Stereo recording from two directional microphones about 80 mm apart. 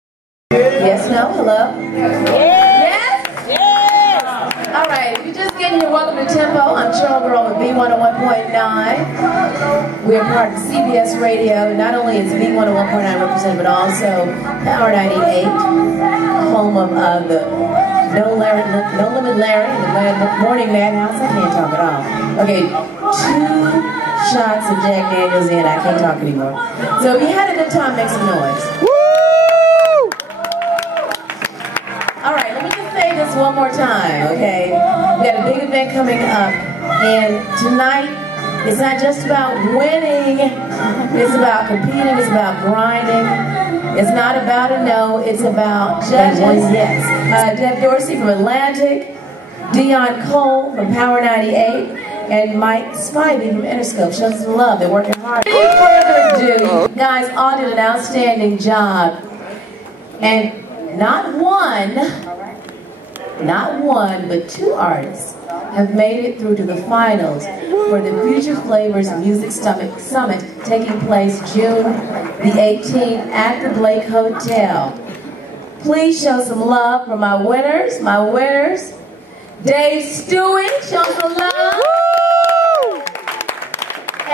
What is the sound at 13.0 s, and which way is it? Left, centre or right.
A woman's voice, centre.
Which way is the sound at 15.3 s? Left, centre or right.
Centre.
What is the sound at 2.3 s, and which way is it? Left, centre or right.
Music, left.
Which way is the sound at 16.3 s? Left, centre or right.
Centre.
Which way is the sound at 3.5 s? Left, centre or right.
Left.